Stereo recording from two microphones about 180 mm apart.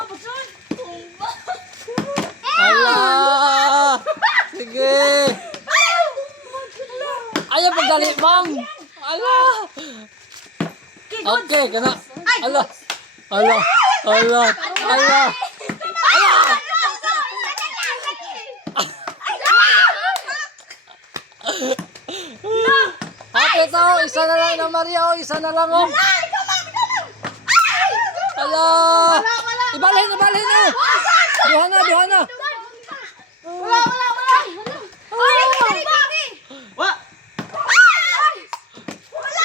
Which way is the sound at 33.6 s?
10° left (ahead or behind).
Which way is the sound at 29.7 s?
30° right (ahead or behind).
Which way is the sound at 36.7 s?
5° left (ahead or behind).